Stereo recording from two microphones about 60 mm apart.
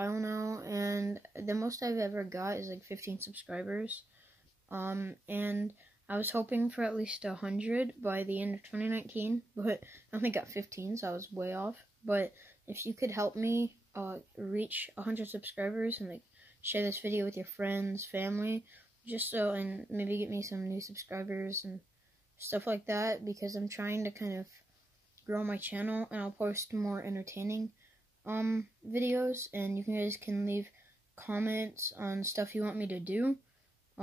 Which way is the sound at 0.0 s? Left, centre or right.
Right.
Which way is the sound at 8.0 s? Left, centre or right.
Right.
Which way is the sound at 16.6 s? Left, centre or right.
Right.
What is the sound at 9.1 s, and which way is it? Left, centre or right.
Speech, right.